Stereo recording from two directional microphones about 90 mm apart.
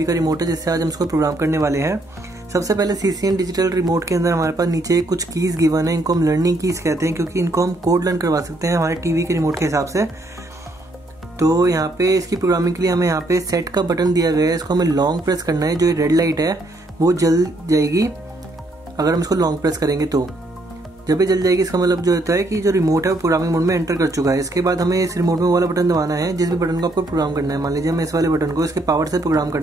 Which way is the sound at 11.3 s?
40° right (ahead or behind).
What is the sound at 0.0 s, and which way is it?
Speech, 45° right (ahead or behind).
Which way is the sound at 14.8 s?
45° right (ahead or behind).